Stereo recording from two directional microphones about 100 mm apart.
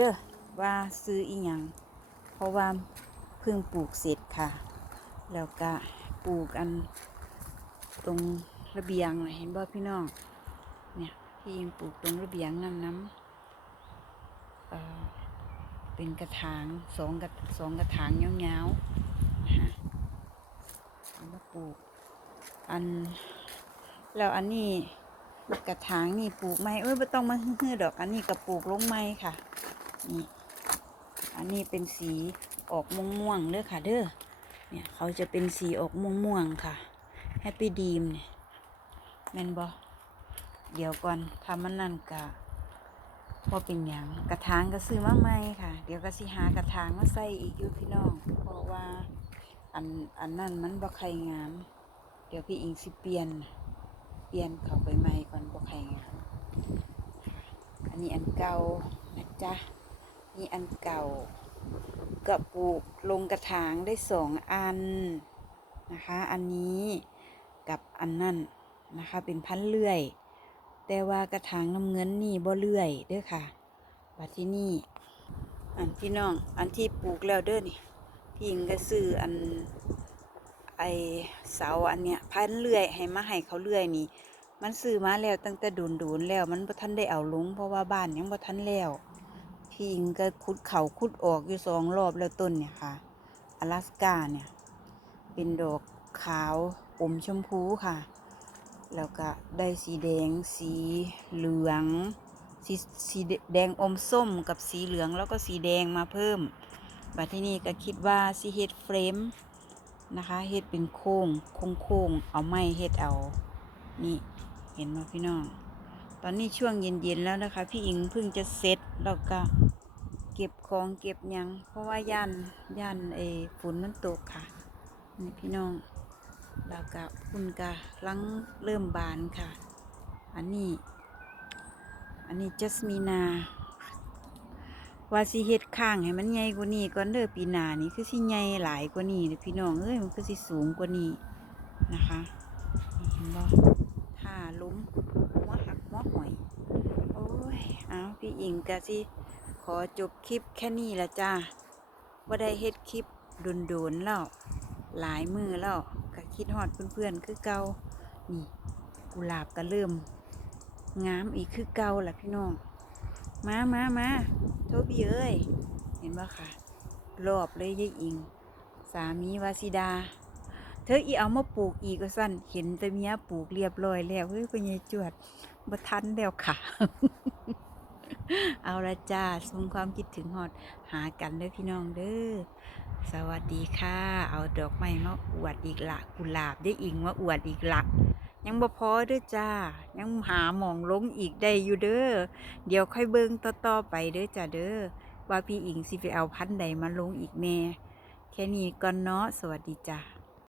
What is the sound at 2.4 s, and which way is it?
Speech, 20° left (ahead or behind).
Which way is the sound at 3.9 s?
30° left (ahead or behind).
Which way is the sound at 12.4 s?
20° right (ahead or behind).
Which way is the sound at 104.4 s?
30° left (ahead or behind).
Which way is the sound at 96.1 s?
30° left (ahead or behind).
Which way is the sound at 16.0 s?
15° right (ahead or behind).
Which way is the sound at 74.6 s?
55° left (ahead or behind).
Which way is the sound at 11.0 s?
Centre (ahead or behind).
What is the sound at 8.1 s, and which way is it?
Speech, centre (ahead or behind).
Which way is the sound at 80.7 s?
20° left (ahead or behind).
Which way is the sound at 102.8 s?
35° left (ahead or behind).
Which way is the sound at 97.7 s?
35° left (ahead or behind).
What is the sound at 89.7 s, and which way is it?
Speech, 30° left (ahead or behind).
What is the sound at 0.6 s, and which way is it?
Speech, 10° left (ahead or behind).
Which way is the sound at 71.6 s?
55° left (ahead or behind).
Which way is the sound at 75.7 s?
30° left (ahead or behind).